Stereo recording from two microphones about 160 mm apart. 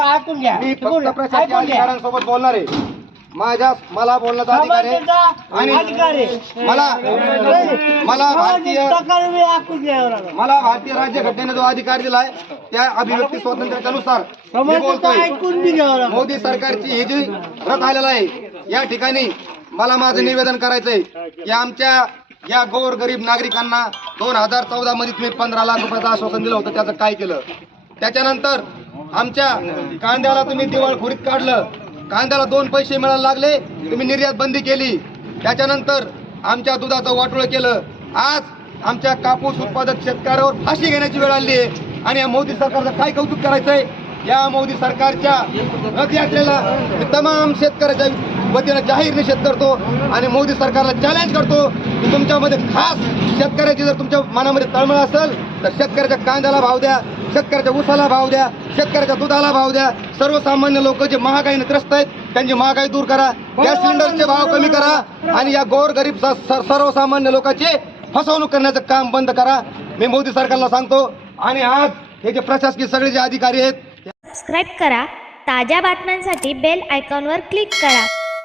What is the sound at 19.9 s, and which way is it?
A man's voice, 15° left (ahead or behind).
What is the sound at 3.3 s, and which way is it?
A man's voice, 5° right (ahead or behind).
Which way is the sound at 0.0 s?
30° right (ahead or behind).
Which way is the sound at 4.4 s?
25° right (ahead or behind).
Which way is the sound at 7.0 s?
55° right (ahead or behind).